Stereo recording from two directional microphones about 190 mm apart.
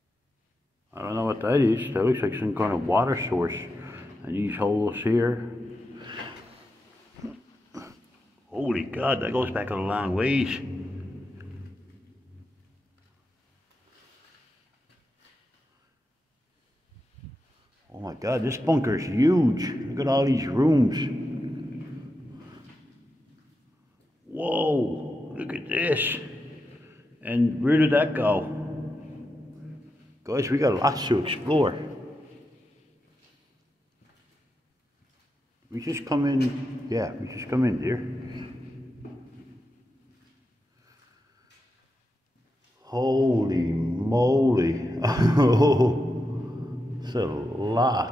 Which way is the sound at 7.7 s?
15° right (ahead or behind).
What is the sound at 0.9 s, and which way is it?
A man's voice, 15° right (ahead or behind).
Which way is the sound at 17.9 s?
20° right (ahead or behind).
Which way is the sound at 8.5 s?
5° right (ahead or behind).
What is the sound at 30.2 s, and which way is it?
A man's voice, 15° right (ahead or behind).